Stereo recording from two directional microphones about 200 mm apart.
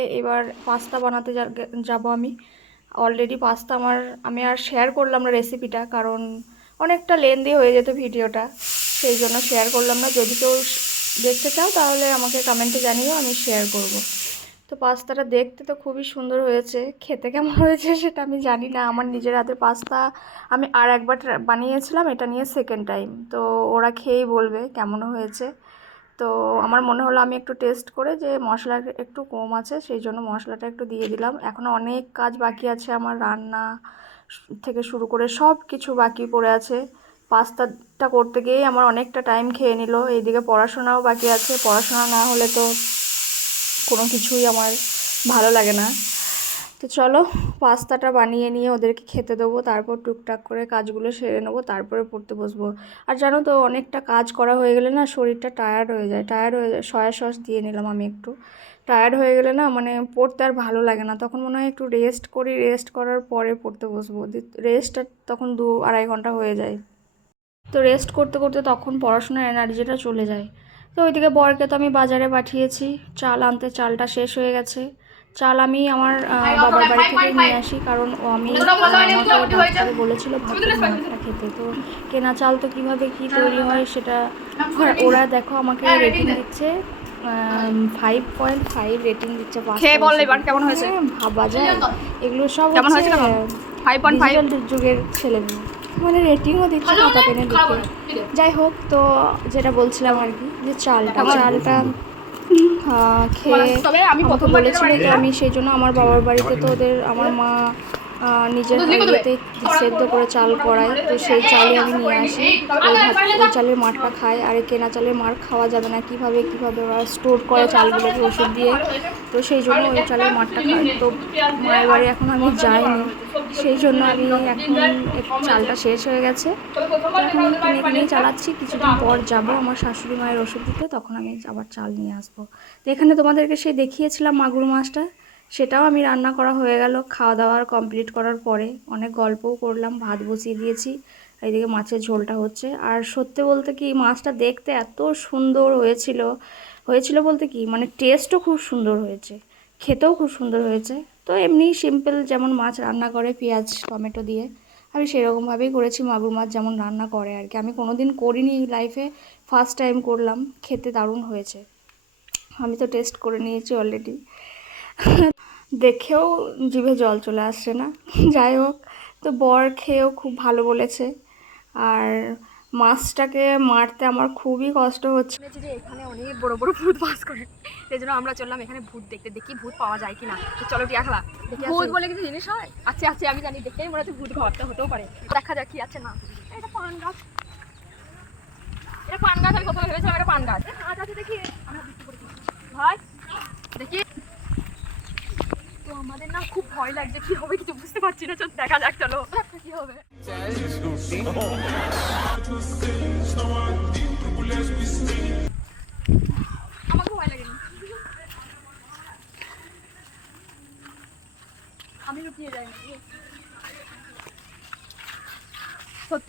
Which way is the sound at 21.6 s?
35° right (ahead or behind).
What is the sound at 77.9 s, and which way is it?
A woman's voice, 35° right (ahead or behind).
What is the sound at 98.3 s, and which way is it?
A woman's voice, 45° right (ahead or behind).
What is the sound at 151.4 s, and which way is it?
A woman's voice, 40° right (ahead or behind).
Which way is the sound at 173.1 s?
35° right (ahead or behind).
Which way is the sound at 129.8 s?
50° right (ahead or behind).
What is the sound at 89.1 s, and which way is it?
Speech, 45° right (ahead or behind).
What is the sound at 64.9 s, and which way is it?
A woman's voice, 35° right (ahead or behind).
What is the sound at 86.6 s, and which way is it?
A woman's voice, 30° right (ahead or behind).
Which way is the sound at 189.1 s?
20° left (ahead or behind).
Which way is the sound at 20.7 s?
30° right (ahead or behind).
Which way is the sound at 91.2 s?
30° right (ahead or behind).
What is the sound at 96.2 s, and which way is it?
A woman's voice, 40° right (ahead or behind).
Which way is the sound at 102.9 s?
40° right (ahead or behind).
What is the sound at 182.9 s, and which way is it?
Speech, 20° right (ahead or behind).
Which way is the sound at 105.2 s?
40° right (ahead or behind).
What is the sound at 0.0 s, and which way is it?
A woman's voice, 30° right (ahead or behind).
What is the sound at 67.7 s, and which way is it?
A woman's voice, 40° right (ahead or behind).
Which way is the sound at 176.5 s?
10° right (ahead or behind).